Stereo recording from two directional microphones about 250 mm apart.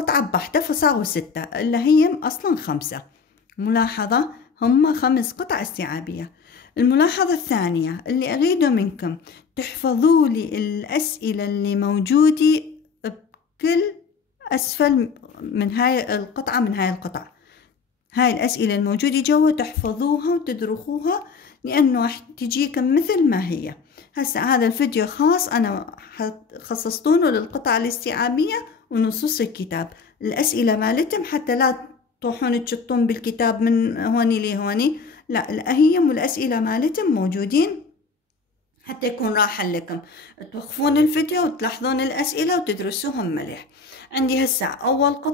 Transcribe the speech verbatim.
قطعة بواحدة فصاروا ستة، اللي هي أصلا خمسة. ملاحظة هم خمس قطع استيعابية. الملاحظة الثانية اللي أريده منكم تحفظوا لي الأسئلة اللي موجودة بكل أسفل من هاي القطعة من هاي القطع. هاي الأسئلة الموجودة جوا تحفظوها وتدرخوها لأنه راح تجيكم مثل ما هي. هسا هذا الفيديو خاص أنا خصصتونه للقطع الاستيعابية ونصوص الكتاب. الأسئلة مالتهم حتى لا تروحون تشطون بالكتاب من هوني لهوني، لا الأهيم والأسئلة مالتهم موجودين حتى يكون راحة لكم توقفون الفيديو وتلاحظون الأسئلة وتدرسوهم مليح. عندي هسا أول قطعة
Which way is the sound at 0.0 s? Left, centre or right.
Left.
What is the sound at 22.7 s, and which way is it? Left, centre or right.
Speech, left.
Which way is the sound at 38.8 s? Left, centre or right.
Left.